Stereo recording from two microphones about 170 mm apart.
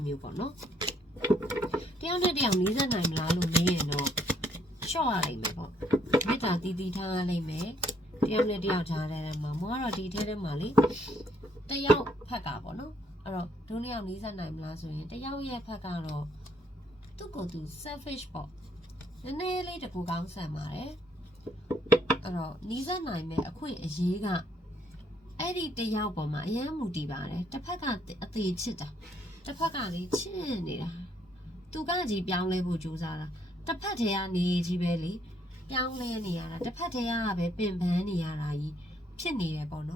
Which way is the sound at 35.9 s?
30° left (ahead or behind).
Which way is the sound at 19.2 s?
35° left (ahead or behind).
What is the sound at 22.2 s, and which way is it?
Speech, 30° left (ahead or behind).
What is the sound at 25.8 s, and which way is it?
Speech, 35° left (ahead or behind).